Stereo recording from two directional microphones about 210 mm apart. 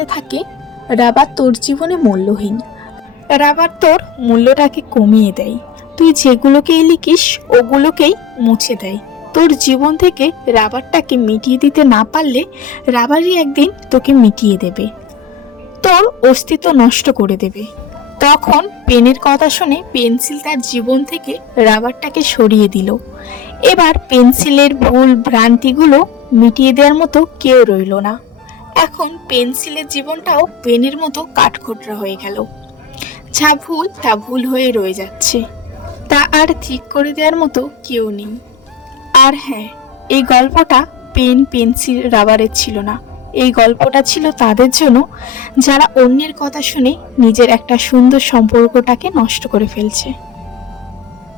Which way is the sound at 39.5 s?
40° left (ahead or behind).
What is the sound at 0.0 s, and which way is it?
Speech, 25° left (ahead or behind).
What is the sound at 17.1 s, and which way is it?
A woman's voice, 40° left (ahead or behind).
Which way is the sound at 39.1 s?
45° left (ahead or behind).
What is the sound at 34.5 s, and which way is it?
A woman's voice, 40° left (ahead or behind).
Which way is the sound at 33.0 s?
40° left (ahead or behind).